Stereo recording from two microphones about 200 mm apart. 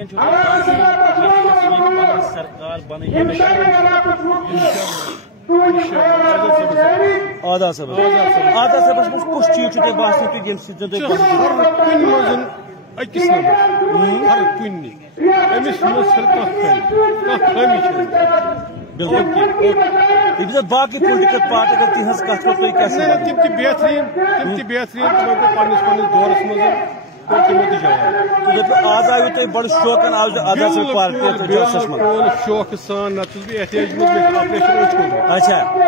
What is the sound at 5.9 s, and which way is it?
A man's voice, 55° left (ahead or behind).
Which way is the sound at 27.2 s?
55° left (ahead or behind).